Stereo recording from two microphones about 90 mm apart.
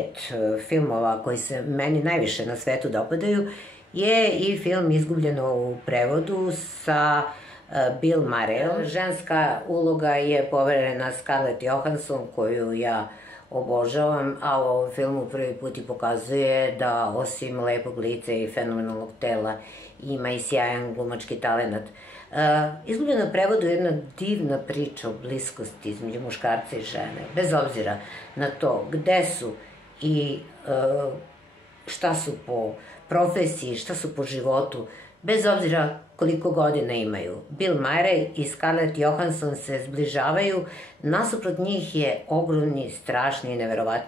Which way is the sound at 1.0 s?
15° left (ahead or behind).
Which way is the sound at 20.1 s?
20° left (ahead or behind).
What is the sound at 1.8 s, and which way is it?
Speech, 5° left (ahead or behind).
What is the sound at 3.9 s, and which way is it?
Speech, 15° left (ahead or behind).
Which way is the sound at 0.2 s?
5° left (ahead or behind).